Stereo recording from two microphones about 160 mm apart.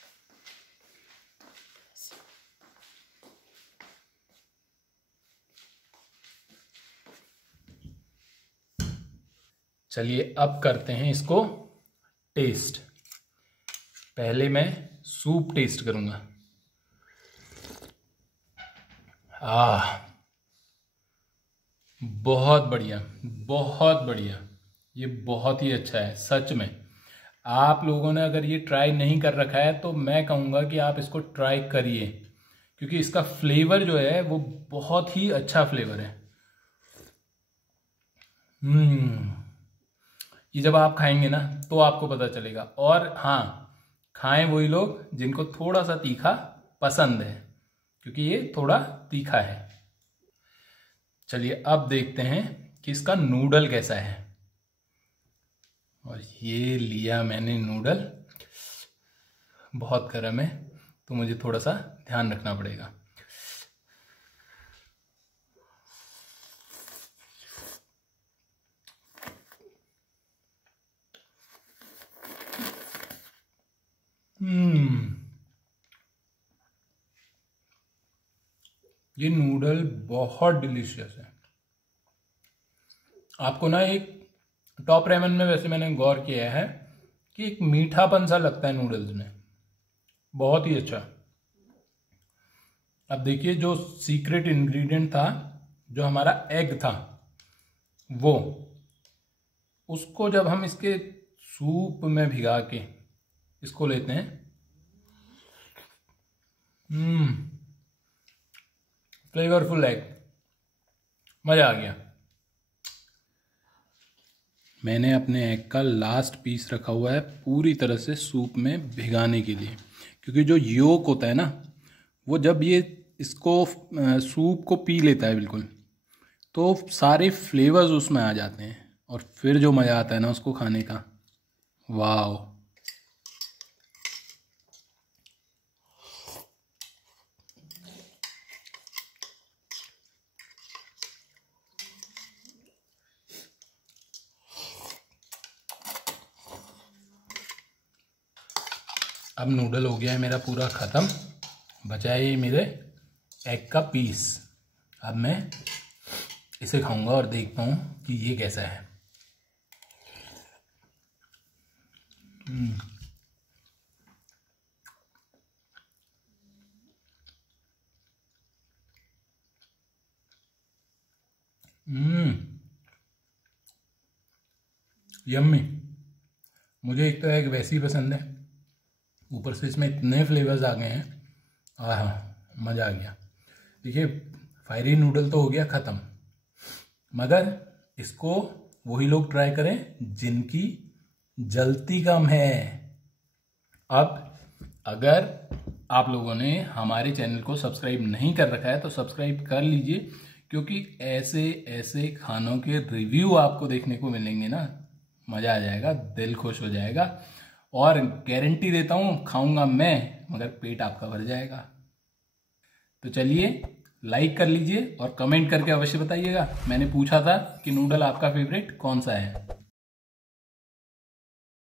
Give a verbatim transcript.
चलिए अब करते हैं इसको टेस्ट। पहले मैं सूप टेस्ट करूंगा। आह, बहुत बढ़िया, बहुत बढ़िया, ये बहुत ही अच्छा है सच में। आप लोगों ने अगर ये ट्राई नहीं कर रखा है तो मैं कहूँगा कि आप इसको ट्राई करिए, क्योंकि इसका फ्लेवर जो है वो बहुत ही अच्छा फ्लेवर है। हम्म ये जब आप खाएंगे ना तो आपको पता चलेगा। और हाँ, खाएं वही लोग जिनको थोड़ा सा तीखा पसंद है, क्योंकि ये थोड़ा तीखा है। चलिए अब देखते हैं कि इसका नूडल कैसा है। और ये लिया मैंने नूडल, बहुत गर्म है तो मुझे थोड़ा सा ध्यान रखना पड़ेगा। हम्म ये नूडल बहुत डिलीशियस है। आपको ना एक टॉप रेमन में वैसे मैंने गौर किया है कि एक मीठापन सा लगता है नूडल्स में, बहुत ही अच्छा। अब देखिए जो सीक्रेट इंग्रेडिएंट था, जो हमारा एग था, वो उसको जब हम इसके सूप में भिगा के इसको लेते हैं, हम्म फ्लेवरफुल एग, मजा आ गया। मैंने अपने एग का लास्ट पीस रखा हुआ है पूरी तरह से सूप में भिगाने के लिए, क्योंकि जो योक होता है ना, वो जब ये इसको सूप को पी लेता है बिल्कुल, तो सारे फ्लेवर्स उसमें आ जाते हैं और फिर जो मज़ा आता है ना उसको खाने का, वाह। अब नूडल हो गया है मेरा पूरा ख़त्म, बचा है मेरे एग का पीस। अब मैं इसे खाऊंगा और देखता हूँ कि ये कैसा है। हम्म यम्मी। मुझे एक तो एग वैसे ही पसंद है, ऊपर से इसमें इतने फ्लेवर्स आ गए हैं, आहा मज़ा आ गया। देखिए फायरी नूडल तो हो गया ख़त्म, मगर इसको वही लोग ट्राई करें जिनकी जलती कम है। अब अगर आप लोगों ने हमारे चैनल को सब्सक्राइब नहीं कर रखा है तो सब्सक्राइब कर लीजिए, क्योंकि ऐसे ऐसे खानों के रिव्यू आपको देखने को मिलेंगे ना, मज़ा आ जाएगा, दिल खुश हो जाएगा। और गारंटी देता हूँ खाऊंगा मैं, मगर पेट आपका भर जाएगा। तो चलिए लाइक कर लीजिए और कमेंट करके अवश्य बताइएगा। मैंने पूछा था कि नूडल आपका फेवरेट कौन सा है।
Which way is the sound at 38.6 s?
10° left (ahead or behind).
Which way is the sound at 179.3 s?
15° left (ahead or behind).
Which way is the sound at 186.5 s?
15° left (ahead or behind).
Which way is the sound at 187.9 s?
10° left (ahead or behind).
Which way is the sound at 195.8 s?
10° left (ahead or behind).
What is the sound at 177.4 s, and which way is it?
A man's voice, 15° left (ahead or behind).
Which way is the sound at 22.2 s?
5° left (ahead or behind).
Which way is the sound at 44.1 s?
10° left (ahead or behind).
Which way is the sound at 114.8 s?
5° right (ahead or behind).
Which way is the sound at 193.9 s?
15° left (ahead or behind).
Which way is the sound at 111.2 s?
10° left (ahead or behind).